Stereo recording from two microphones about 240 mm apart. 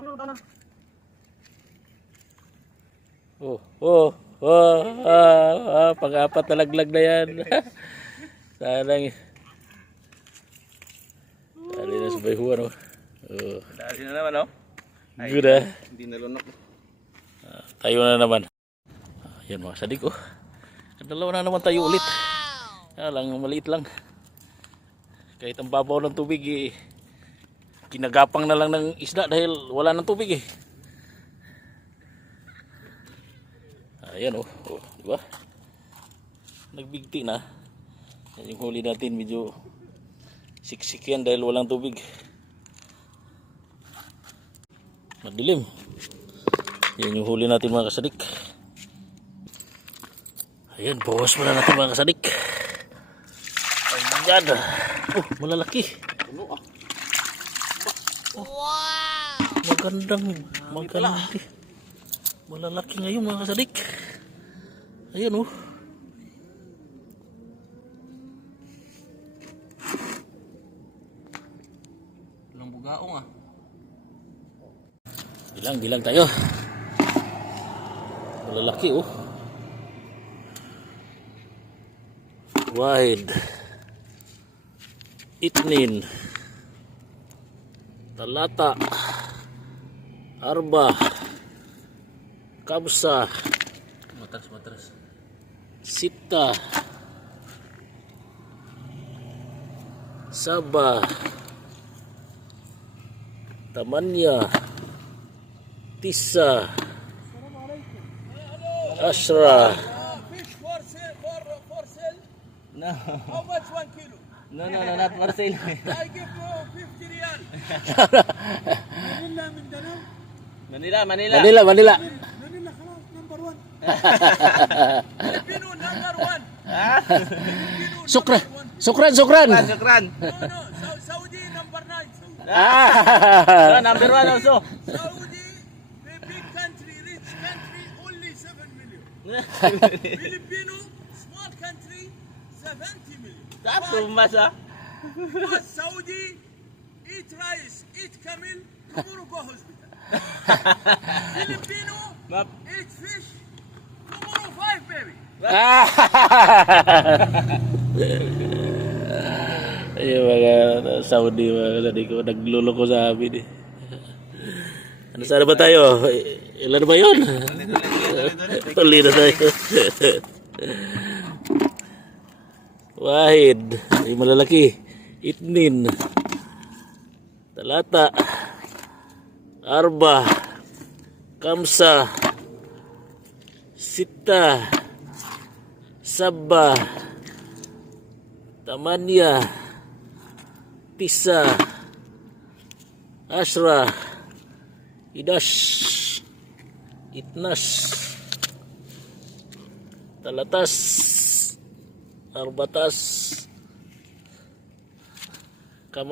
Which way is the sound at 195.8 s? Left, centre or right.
Right.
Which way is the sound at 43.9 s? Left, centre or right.
Centre.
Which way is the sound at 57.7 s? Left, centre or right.
Centre.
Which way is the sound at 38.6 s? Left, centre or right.
Centre.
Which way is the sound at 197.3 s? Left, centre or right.
Centre.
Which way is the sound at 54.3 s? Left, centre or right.
Centre.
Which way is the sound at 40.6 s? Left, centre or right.
Centre.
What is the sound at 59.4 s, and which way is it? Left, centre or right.
Music, centre.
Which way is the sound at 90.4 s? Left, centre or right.
Centre.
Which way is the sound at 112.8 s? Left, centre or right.
Left.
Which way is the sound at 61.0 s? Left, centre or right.
Left.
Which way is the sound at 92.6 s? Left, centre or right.
Centre.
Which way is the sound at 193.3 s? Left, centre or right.
Centre.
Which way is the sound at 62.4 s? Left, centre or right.
Centre.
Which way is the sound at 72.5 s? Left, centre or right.
Left.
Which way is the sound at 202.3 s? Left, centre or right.
Centre.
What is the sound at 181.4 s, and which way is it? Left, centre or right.
Speech, centre.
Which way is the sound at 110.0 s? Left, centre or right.
Centre.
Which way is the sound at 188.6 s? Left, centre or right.
Centre.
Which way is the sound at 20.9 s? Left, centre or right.
Centre.